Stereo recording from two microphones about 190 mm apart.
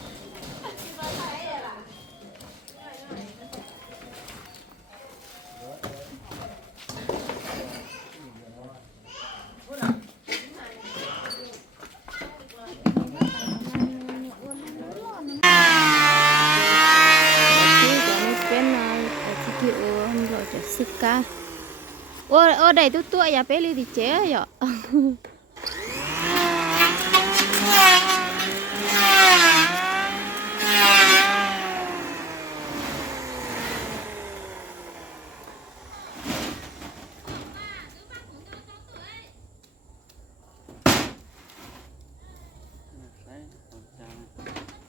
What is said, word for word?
Cả ô ô đây tôi tôi ya bé đi thì chế rồi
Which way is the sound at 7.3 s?
35° left (ahead or behind).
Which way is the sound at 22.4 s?
40° right (ahead or behind).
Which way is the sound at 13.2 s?
Centre (ahead or behind).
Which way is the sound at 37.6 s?
60° right (ahead or behind).